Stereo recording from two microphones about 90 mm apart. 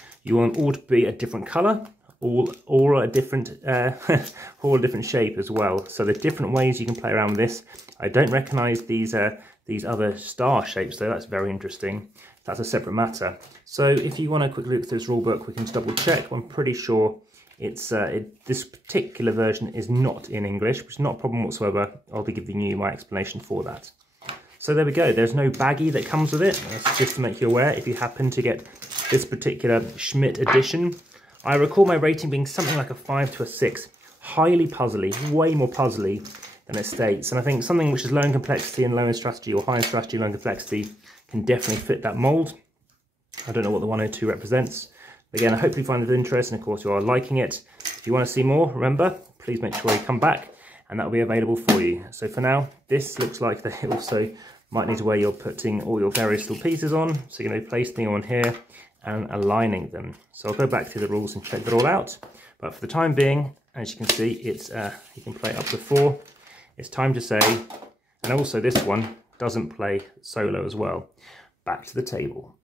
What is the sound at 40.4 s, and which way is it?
Speech, 20° right (ahead or behind).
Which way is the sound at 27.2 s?
30° right (ahead or behind).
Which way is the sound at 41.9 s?
25° right (ahead or behind).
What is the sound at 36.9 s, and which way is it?
Speech, 25° right (ahead or behind).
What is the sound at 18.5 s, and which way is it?
Speech, 25° right (ahead or behind).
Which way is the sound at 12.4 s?
30° right (ahead or behind).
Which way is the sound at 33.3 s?
20° right (ahead or behind).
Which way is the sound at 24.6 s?
25° right (ahead or behind).